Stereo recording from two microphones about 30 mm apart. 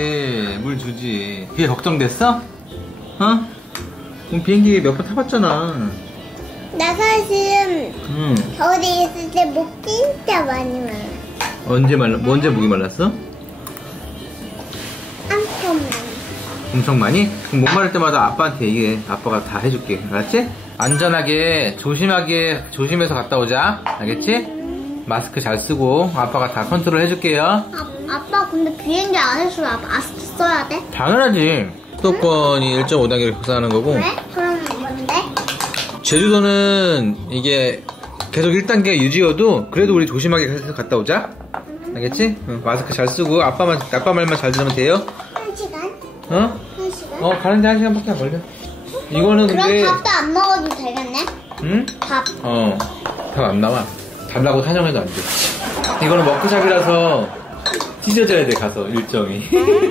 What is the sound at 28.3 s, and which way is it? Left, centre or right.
A child's voice, left.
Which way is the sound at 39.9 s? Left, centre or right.
Left.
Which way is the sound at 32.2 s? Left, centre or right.
Centre.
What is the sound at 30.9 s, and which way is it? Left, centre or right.
Speech, left.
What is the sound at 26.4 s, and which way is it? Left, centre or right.
Speech, left.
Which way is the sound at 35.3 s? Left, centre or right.
Centre.